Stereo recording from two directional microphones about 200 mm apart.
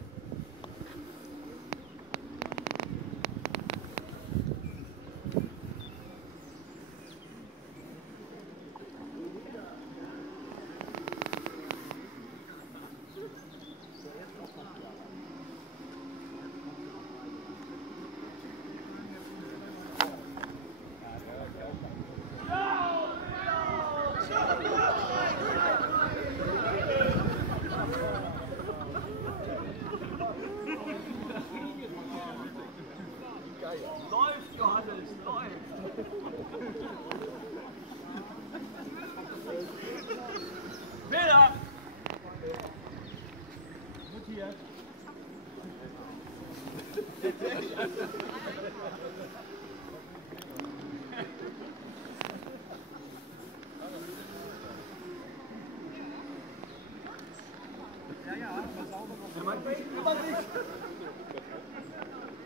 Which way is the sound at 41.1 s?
50° right (ahead or behind).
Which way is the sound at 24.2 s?
55° right (ahead or behind).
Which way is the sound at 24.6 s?
40° right (ahead or behind).